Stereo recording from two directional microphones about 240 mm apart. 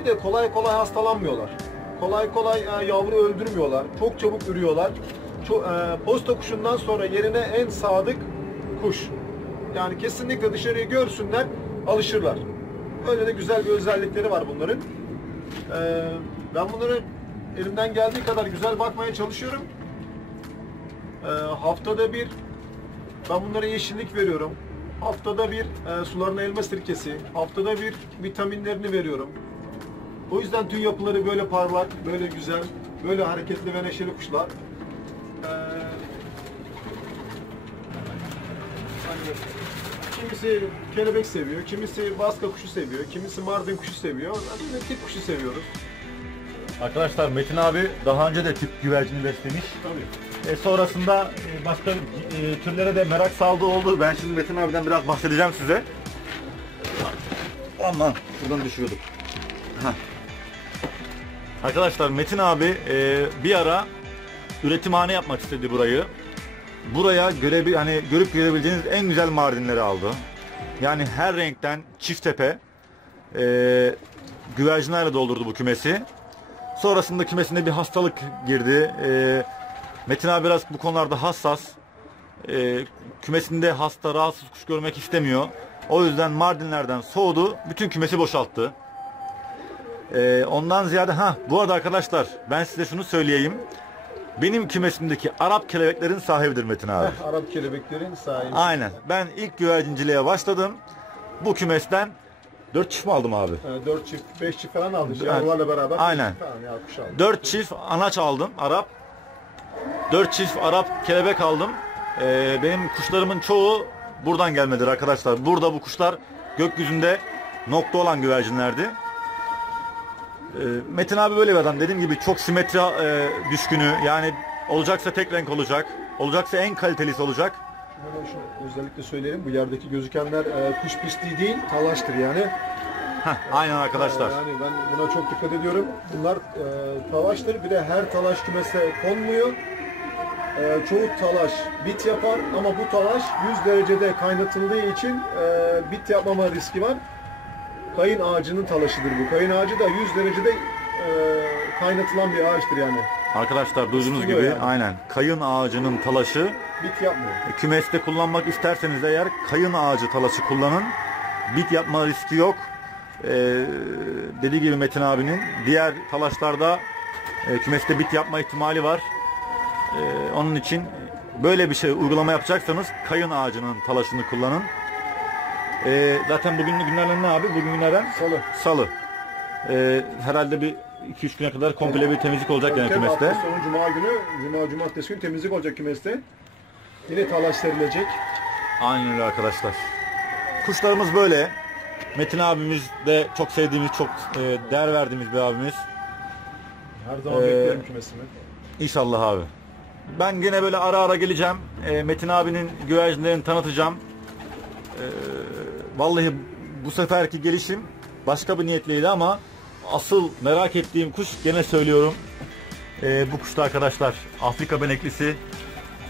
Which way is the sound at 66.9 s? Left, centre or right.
Centre.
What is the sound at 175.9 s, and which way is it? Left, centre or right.
Speech, centre.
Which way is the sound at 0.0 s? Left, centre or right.
Centre.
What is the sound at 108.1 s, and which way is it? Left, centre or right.
Speech, centre.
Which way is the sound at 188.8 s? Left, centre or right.
Centre.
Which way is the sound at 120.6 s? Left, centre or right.
Centre.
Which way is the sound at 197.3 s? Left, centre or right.
Centre.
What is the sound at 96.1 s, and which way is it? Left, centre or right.
Speech, centre.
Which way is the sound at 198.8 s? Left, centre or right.
Centre.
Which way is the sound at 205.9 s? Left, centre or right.
Centre.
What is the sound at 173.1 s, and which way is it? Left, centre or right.
Speech, centre.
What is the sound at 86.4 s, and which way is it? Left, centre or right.
Speech, centre.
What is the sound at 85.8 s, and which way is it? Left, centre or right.
A man's voice, centre.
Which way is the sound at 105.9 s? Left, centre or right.
Centre.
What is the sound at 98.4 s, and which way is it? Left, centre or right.
Speech, centre.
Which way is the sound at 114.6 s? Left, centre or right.
Centre.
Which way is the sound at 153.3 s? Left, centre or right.
Centre.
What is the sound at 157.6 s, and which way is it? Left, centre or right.
Speech, centre.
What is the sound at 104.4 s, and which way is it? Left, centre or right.
Speech, right.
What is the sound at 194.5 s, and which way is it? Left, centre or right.
Speech, centre.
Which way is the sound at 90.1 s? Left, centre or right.
Centre.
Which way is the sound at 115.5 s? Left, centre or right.
Centre.